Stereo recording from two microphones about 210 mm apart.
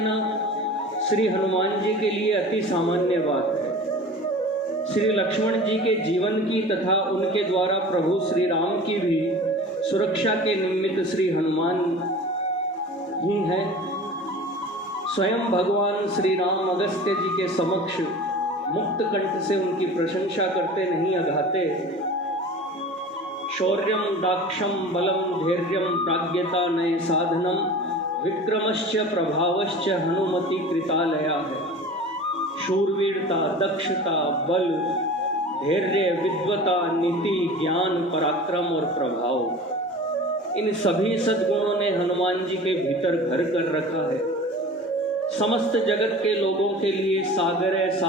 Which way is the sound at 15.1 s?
25° left (ahead or behind).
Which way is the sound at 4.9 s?
30° left (ahead or behind).